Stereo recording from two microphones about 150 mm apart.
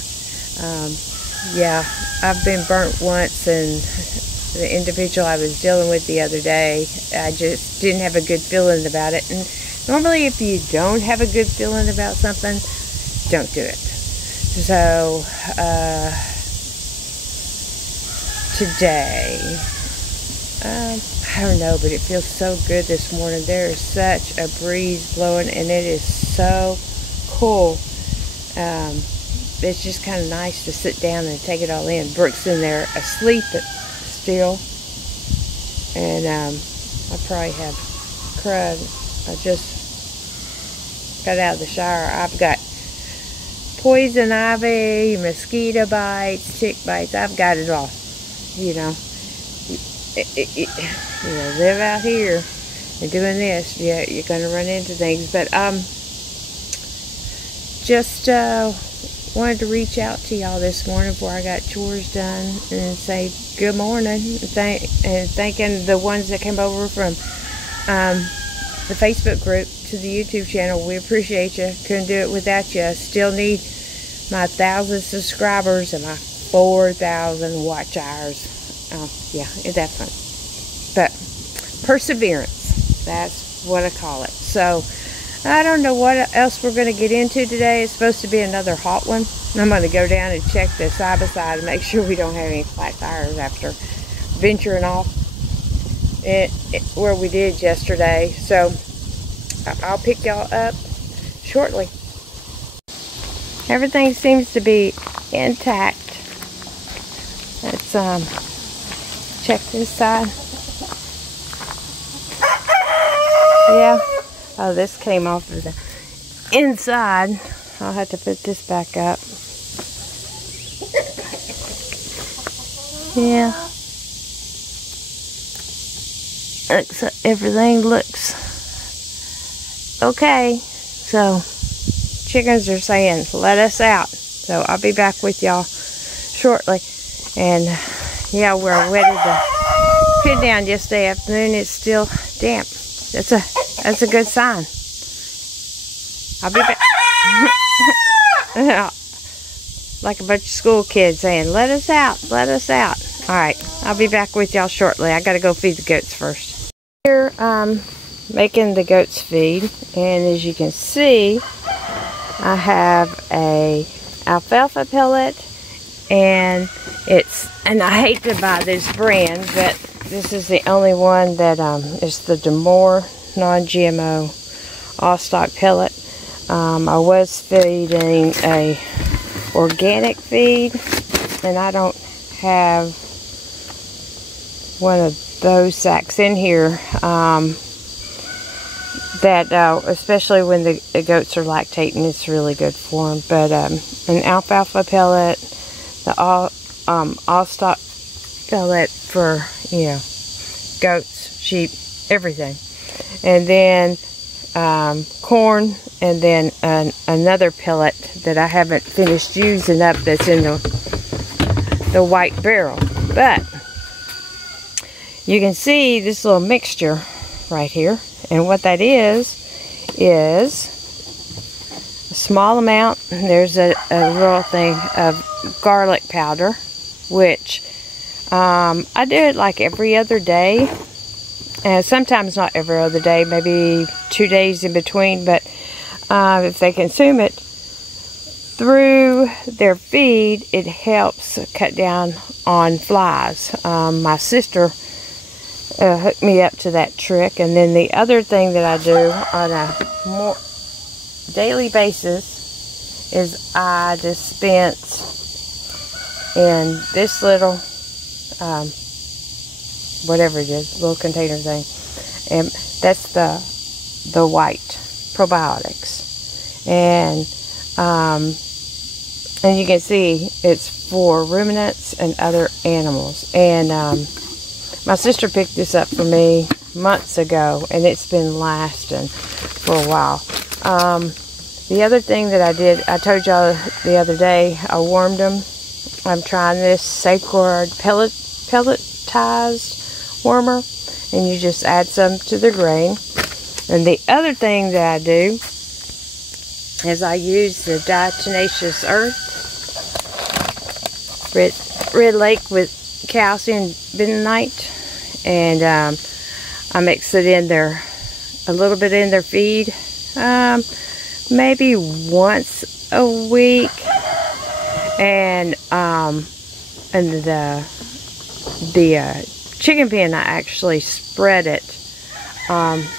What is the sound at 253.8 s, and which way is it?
Speech, 10° right (ahead or behind).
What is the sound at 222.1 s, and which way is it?
Speech, 10° right (ahead or behind).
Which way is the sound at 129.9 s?
5° right (ahead or behind).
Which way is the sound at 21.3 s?
Centre (ahead or behind).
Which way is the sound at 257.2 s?
Centre (ahead or behind).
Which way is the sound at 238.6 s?
10° right (ahead or behind).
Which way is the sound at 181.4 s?
25° left (ahead or behind).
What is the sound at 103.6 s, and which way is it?
Speech, 5° right (ahead or behind).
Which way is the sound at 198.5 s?
15° right (ahead or behind).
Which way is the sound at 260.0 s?
5° left (ahead or behind).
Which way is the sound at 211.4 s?
20° left (ahead or behind).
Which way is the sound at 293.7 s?
Centre (ahead or behind).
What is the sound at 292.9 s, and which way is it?
Vehicle, 10° right (ahead or behind).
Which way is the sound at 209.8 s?
5° right (ahead or behind).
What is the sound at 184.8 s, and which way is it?
Speech, 25° left (ahead or behind).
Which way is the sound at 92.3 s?
Centre (ahead or behind).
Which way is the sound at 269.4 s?
5° left (ahead or behind).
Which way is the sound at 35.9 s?
Centre (ahead or behind).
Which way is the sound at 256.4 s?
20° right (ahead or behind).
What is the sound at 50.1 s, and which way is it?
Speech, 5° right (ahead or behind).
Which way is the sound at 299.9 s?
30° right (ahead or behind).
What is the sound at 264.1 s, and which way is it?
Speech, 5° left (ahead or behind).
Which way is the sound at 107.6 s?
Centre (ahead or behind).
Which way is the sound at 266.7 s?
5° left (ahead or behind).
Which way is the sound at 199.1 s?
5° left (ahead or behind).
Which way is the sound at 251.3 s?
10° right (ahead or behind).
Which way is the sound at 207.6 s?
5° right (ahead or behind).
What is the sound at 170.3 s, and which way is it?
Speech, centre (ahead or behind).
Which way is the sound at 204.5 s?
10° left (ahead or behind).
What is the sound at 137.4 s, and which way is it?
Snake, 5° left (ahead or behind).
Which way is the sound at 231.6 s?
5° right (ahead or behind).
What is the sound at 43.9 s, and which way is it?
Speech, centre (ahead or behind).